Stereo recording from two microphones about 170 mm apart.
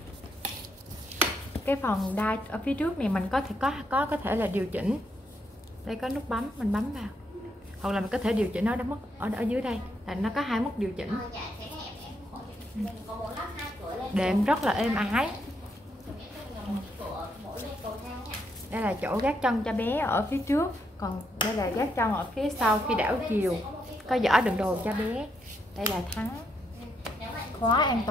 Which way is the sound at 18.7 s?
10° right (ahead or behind).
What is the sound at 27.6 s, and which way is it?
A woman's voice, 25° left (ahead or behind).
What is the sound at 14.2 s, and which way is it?
A woman's voice, 5° right (ahead or behind).